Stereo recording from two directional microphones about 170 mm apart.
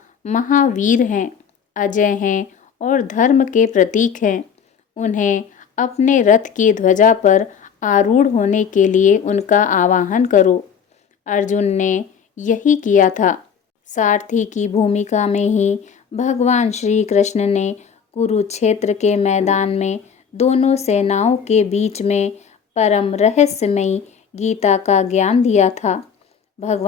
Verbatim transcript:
महावीर हैं, अजय हैं और धर्म के प्रतीक हैं। उन्हें अपने रथ की ध्वजा पर आरूढ़ होने के लिए उनका आवाहन करो। अर्जुन ने यही किया था। सारथी की भूमिका में ही भगवान श्री कृष्ण ने कुरुक्षेत्र के मैदान में दोनों सेनाओं के बीच में परम रहस्यमयी गीता का ज्ञान दिया था। भगवान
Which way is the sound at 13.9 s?
45° left (ahead or behind).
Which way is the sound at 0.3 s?
50° left (ahead or behind).